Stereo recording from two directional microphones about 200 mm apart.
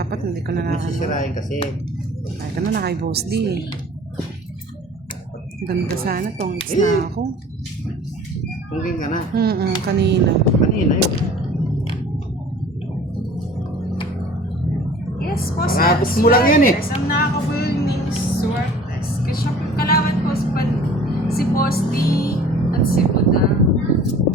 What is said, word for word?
Dapat hindi ko na na. Masisirain kasi. Ito na na kay Boss D. Ganda sana tong hits eh. Na ako. Tungking ka na? Hmm, kanina. Kanina yun. Yes po, sir. Tapos mo lang yan eh. Ang nakakabulol ni Swartes. Kasi kalawat ko si Boss D at si Buda.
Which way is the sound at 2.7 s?
50° right (ahead or behind).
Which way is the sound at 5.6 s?
45° right (ahead or behind).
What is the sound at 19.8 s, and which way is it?
A woman's voice, 50° left (ahead or behind).